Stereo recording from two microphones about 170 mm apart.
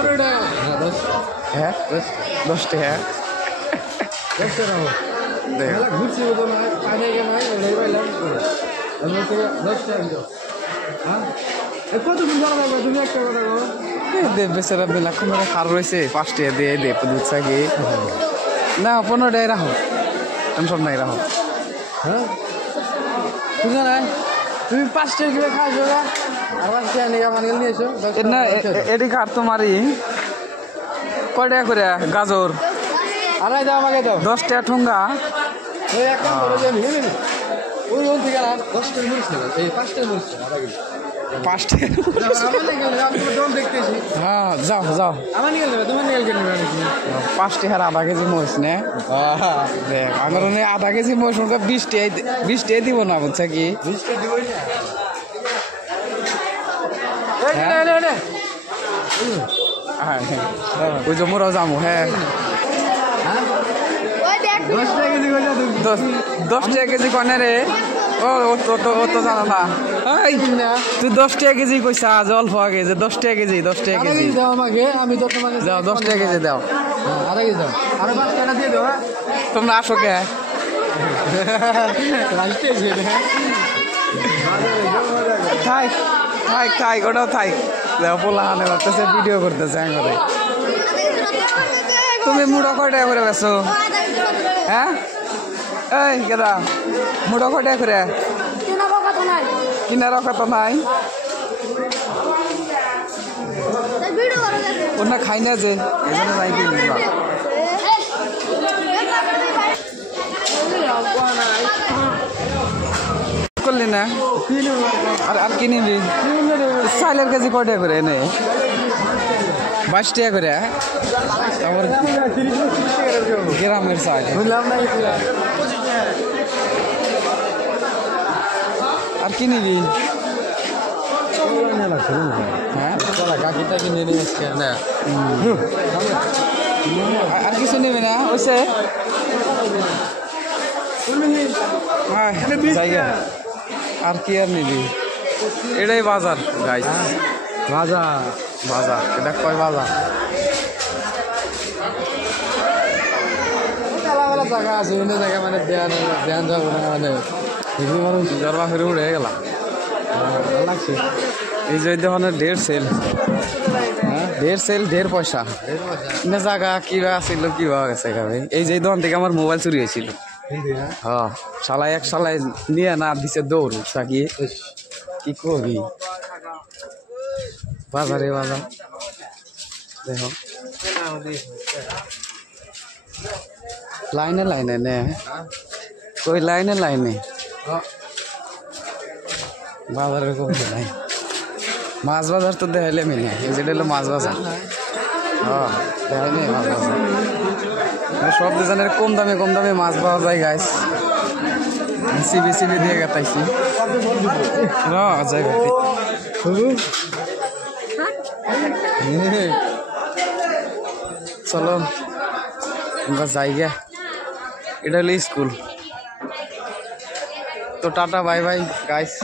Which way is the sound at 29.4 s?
10° right (ahead or behind).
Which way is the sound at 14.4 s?
20° right (ahead or behind).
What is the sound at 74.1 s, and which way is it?
A man's voice, 50° right (ahead or behind).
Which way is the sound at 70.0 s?
40° right (ahead or behind).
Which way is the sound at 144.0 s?
45° right (ahead or behind).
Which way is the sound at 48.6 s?
40° right (ahead or behind).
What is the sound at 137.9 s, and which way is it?
A woman's voice, 40° right (ahead or behind).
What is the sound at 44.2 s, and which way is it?
Speech, 45° right (ahead or behind).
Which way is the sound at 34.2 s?
15° right (ahead or behind).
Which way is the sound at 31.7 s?
Centre (ahead or behind).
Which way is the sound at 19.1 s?
15° right (ahead or behind).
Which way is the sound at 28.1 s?
30° right (ahead or behind).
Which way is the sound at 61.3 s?
15° right (ahead or behind).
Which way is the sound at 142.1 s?
45° right (ahead or behind).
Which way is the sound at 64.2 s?
50° right (ahead or behind).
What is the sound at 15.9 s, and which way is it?
Speech, 5° right (ahead or behind).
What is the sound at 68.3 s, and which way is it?
Speech, 5° right (ahead or behind).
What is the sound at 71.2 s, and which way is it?
A man's voice, 40° right (ahead or behind).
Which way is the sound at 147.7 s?
20° right (ahead or behind).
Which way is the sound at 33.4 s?
35° right (ahead or behind).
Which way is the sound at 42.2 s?
20° right (ahead or behind).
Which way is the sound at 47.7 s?
20° right (ahead or behind).